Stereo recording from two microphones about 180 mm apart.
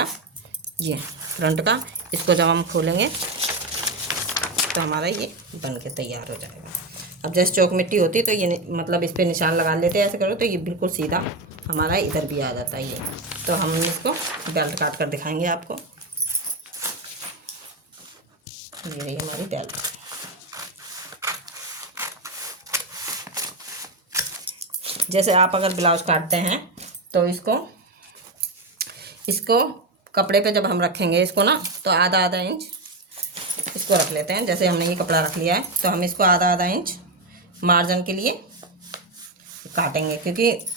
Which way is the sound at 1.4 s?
75° right (ahead or behind).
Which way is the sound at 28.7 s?
60° right (ahead or behind).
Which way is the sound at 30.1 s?
60° right (ahead or behind).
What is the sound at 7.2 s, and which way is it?
Speech, 55° right (ahead or behind).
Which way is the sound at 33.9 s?
65° right (ahead or behind).